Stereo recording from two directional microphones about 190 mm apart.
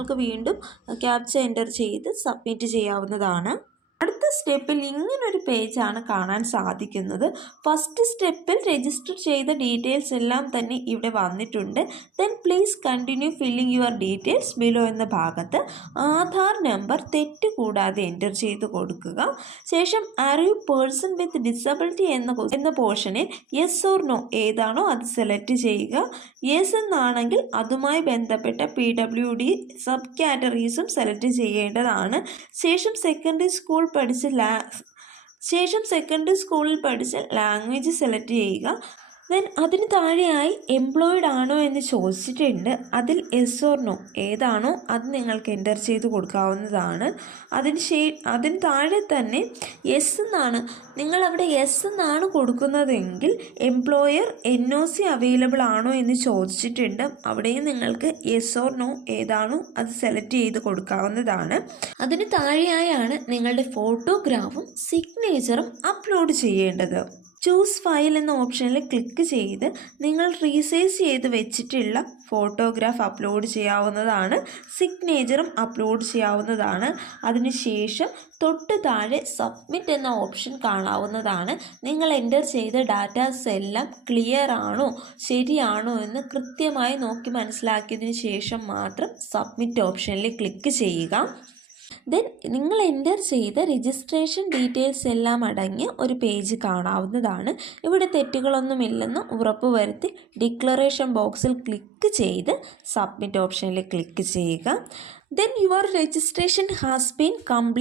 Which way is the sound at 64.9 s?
40° right (ahead or behind).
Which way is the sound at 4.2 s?
20° right (ahead or behind).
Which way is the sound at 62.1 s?
40° right (ahead or behind).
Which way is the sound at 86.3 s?
30° right (ahead or behind).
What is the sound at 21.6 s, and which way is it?
Speech, 35° right (ahead or behind).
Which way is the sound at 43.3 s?
40° right (ahead or behind).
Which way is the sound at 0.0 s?
25° right (ahead or behind).